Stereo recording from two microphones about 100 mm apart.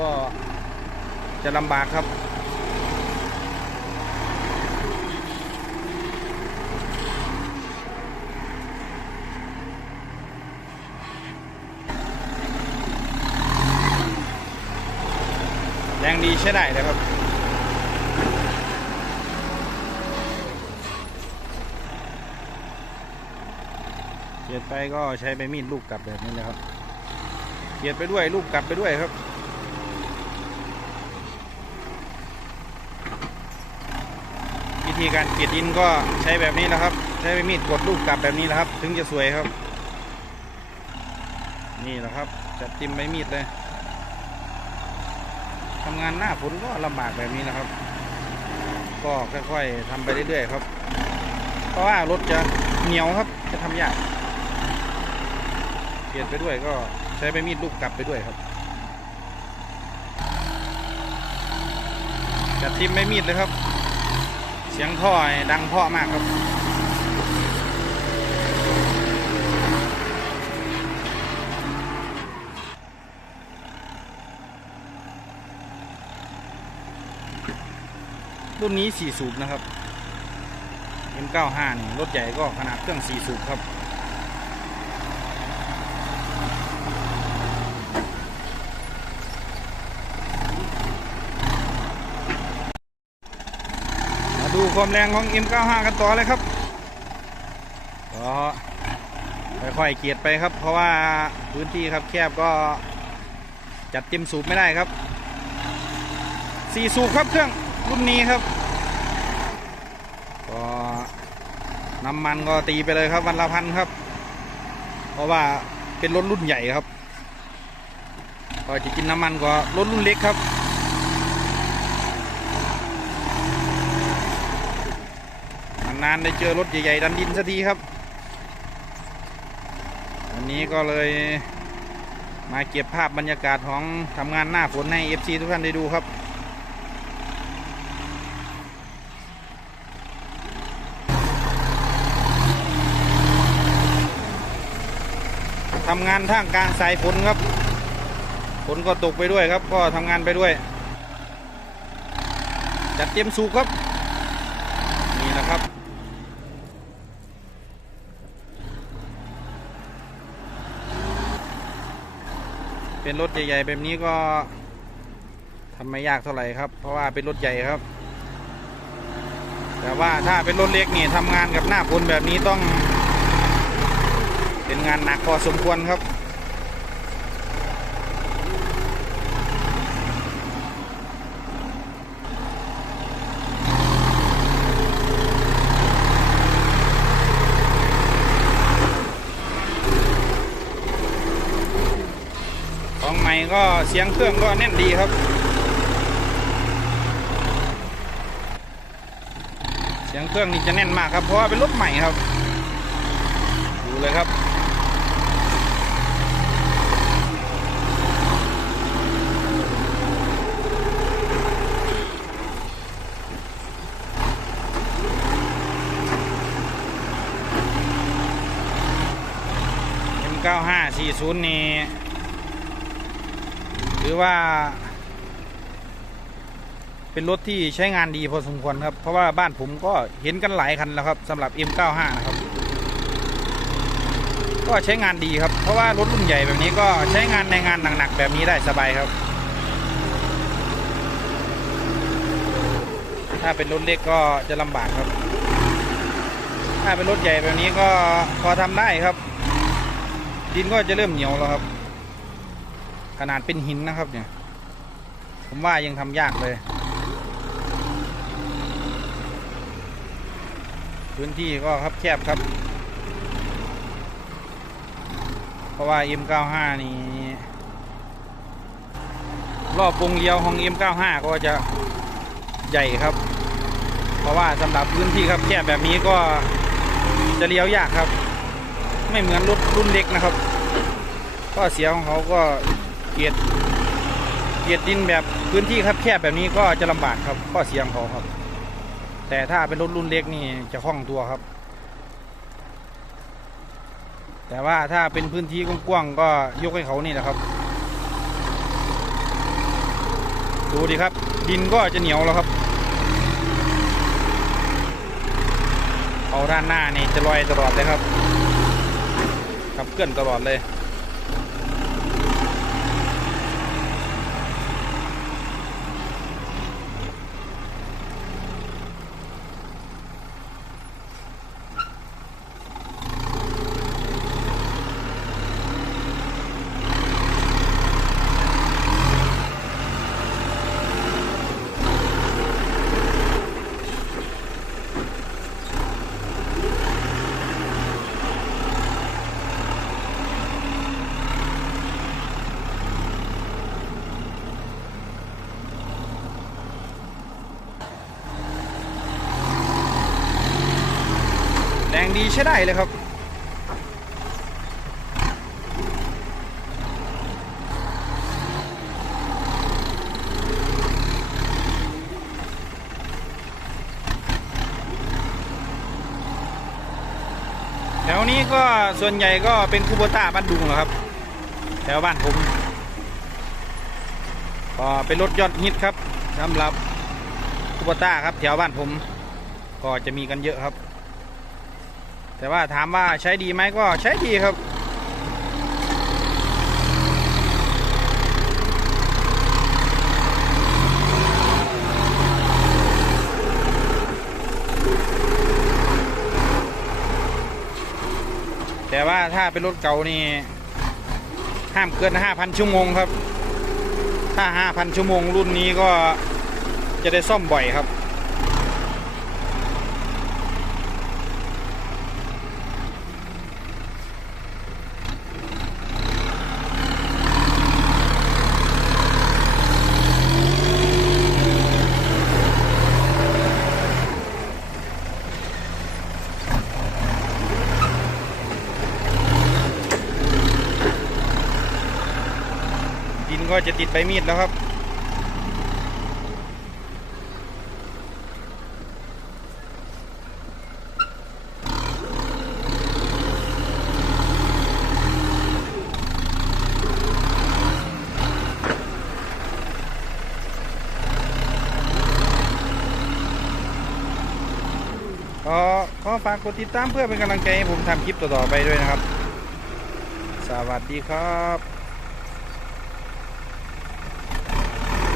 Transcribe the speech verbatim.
ก็จะลำบากครับแรงดีใช้ได้เลยครับเกียร์ไปก็ใช้ใบมีดลูกกลับแบบนี้นะครับเกียร์ไปด้วยลูกกลับไปด้วยครับวิธีการเกียร์ดินก็ใช้แบบนี้นะครับใช้ใบมีดกดลูกกลับแบบนี้นะครับถึงจะสวยครับนี่แหละครับจัดจิ้มใบมีดเลยทำงานหน้าฝนก็ลำบากแบบนี้นะครับก็ค่อยๆทำไปเรื่อยๆครับเพราะว่ารถจะเหนียวครับจะทำยากเกียร์ไปด้วยก็ใช้ใบมีดลูกกลับไปด้วยครับจัดทิมใบมีดเลยครับเสียงท่อดังเพราะมากครับรุ่นนี้สี่สูบนะครับ เอ็ม เก้าสิบห้า นี่รถใหญ่ก็ขนาดเครื่องสี่สูบครับมาดูความแรงของ เอ็ม เก้าสิบห้า กันต่อเลยครับก็ค่อยๆเกียร์ไปครับเพราะว่าพื้นที่ครับแคบก็จัดเต็มสูบไม่ได้ครับสี่สูบครับเครื่องรุ่นนี้ครับก็น้ำมันก็ตีไปเลยครับวันละพันครับเพราะว่าเป็นรถรุ่นใหญ่ครับก็จะกินน้ำมันก็รถรุ่นเล็กครับนานๆได้เจอรถใหญ่ๆดันดินสักทีครับวันนี้ก็เลยมาเก็บภาพบรรยากาศของทำงานหน้าฝนให้ เอฟ ซี ทุกท่านได้ดูครับทำงานท่ามกลางสายฝนครับฝนก็ตกไปด้วยครับก็ทำงานไปด้วยจัดเต็มสูบครับนี่นะครับเป็นรถใหญ่ๆแบบนี้ก็ทำไม่ยากเท่าไหร่ครับเพราะว่าเป็นรถใหญ่ครับแต่ว่าถ้าเป็นรถเล็กนี่ทำงานกับหน้าฝนแบบนี้ต้องเป็นงานหนักพอสมควรครับของใหม่ก็เสียงเครื่องก็แน่นดีครับเสียงเครื่องนี่จะแน่นมากครับเพราะว่าเป็นรถใหม่ครับดูเลยครับเก้าห้าสี่ศูนย์นี่หรือว่าเป็นรถที่ใช้งานดีพอสมควรครับเพราะว่าบ้านผมก็เห็นกันหลายคันแล้วครับสำหรับ เอ็ม เก้าสิบห้า นะครับก็ใช้งานดีครับเพราะว่ารถรุ่นใหญ่แบบนี้ก็ใช้งานในงานหนักๆแบบนี้ได้สบายครับถ้าเป็นรถเล็กก็จะลำบากครับถ้าเป็นรถใหญ่แบบนี้ก็พอทำได้ครับดินก็จะเริ่มเหนียวแล้วครับ ขนาดเป็นหินนะครับเนี่ยผมว่ายังทำยากเลยพื้นที่ก็ครับแคบครับเพราะว่า เอ็ม เก้าสิบห้า นี่รอบวงเลี้ยวของ เอ็ม เก้าสิบห้า ก็จะใหญ่ครับเพราะว่าสำหรับพื้นที่ครับแคบแบบนี้ก็จะเลี้ยวยากครับไม่เหมือนรถรุ่นเล็กนะครับข้อเสียของเขาก็เกียร์เกียร์ดินแบบพื้นที่ครับแคบแบบนี้ก็จะลำบากครับข้อเสียของเขาครับแต่ถ้าเป็นรถรุ่นเล็กนี่จะคล่องตัวครับแต่ว่าถ้าเป็นพื้นที่กว้างๆก็ยกให้เขานี่แหละครับดูดิครับดินก็จะเหนียวแล้วครับเอาด้านหน้านี่จะลอยตลอดเลยครับขับเคลื่อนตลอดเลยแรงดีใช้ได้เลยครับแถวนี้ก็ส่วนใหญ่ก็เป็นคูโบต้าบ้านดุงเหรอครับแถวบ้านผมก็เป็นรถยอดฮิตครับสำหรับคูโบต้าครับแถวบ้านผมก็จะมีกันเยอะครับแต่ว่าถามว่าใช้ดีไหมก็ใช้ดีครับแต่ว่าถ้าเป็นรถเก่านี่ห้ามเกิน ห้าพัน ชั่วโมงครับถ้า ห้าพัน ชั่วโมงรุ่นนี้ก็จะได้ซ่อมบ่อยครับก็จะติดใบมีดแล้วครับก็ขอฝากกดติดตามเพื่อเป็นกำลังใจให้ผมทำคลิปต่อๆไปด้วยนะครับสวัสดีครับ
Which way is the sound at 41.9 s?
Centre (ahead or behind).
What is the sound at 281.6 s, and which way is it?
Speech, centre (ahead or behind).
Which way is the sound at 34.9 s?
5° right (ahead or behind).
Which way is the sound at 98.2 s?
5° right (ahead or behind).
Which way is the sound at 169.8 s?
5° right (ahead or behind).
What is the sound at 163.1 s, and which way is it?
Speech, 5° right (ahead or behind).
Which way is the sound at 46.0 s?
Centre (ahead or behind).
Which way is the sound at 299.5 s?
20° right (ahead or behind).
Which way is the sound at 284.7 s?
5° right (ahead or behind).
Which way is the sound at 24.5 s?
10° right (ahead or behind).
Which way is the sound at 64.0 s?
Centre (ahead or behind).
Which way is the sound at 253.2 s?
5° right (ahead or behind).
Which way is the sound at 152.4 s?
15° right (ahead or behind).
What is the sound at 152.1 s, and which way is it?
Vehicle, 5° right (ahead or behind).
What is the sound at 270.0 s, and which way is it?
Speech, 5° right (ahead or behind).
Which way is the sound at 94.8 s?
Centre (ahead or behind).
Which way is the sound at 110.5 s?
10° right (ahead or behind).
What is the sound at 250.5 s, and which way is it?
Speech, 5° right (ahead or behind).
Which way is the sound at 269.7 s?
15° right (ahead or behind).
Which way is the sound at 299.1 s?
35° right (ahead or behind).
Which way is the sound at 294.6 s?
5° right (ahead or behind).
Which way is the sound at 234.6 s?
Centre (ahead or behind).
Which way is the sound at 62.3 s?
Centre (ahead or behind).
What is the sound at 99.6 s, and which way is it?
Speech, 15° right (ahead or behind).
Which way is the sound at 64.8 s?
Centre (ahead or behind).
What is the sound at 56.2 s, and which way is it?
Speech, 5° left (ahead or behind).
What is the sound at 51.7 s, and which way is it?
Speech, 5° left (ahead or behind).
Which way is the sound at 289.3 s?
Centre (ahead or behind).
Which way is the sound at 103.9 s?
5° right (ahead or behind).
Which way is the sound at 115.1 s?
5° right (ahead or behind).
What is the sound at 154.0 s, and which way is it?
Vehicle, 5° right (ahead or behind).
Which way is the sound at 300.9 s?
5° right (ahead or behind).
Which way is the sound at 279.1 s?
Centre (ahead or behind).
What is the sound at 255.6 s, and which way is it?
Speech, 5° right (ahead or behind).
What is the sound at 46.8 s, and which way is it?
Speech, 5° left (ahead or behind).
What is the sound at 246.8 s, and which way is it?
Speech, 10° right (ahead or behind).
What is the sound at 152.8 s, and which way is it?
Speech, 5° right (ahead or behind).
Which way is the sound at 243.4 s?
Centre (ahead or behind).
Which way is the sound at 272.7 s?
5° right (ahead or behind).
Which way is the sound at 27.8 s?
15° right (ahead or behind).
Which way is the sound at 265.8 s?
5° right (ahead or behind).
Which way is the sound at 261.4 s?
5° right (ahead or behind).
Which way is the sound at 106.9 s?
5° right (ahead or behind).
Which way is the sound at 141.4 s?
30° right (ahead or behind).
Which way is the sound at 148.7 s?
Centre (ahead or behind).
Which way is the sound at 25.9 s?
25° right (ahead or behind).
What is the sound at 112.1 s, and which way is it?
Speech, 5° right (ahead or behind).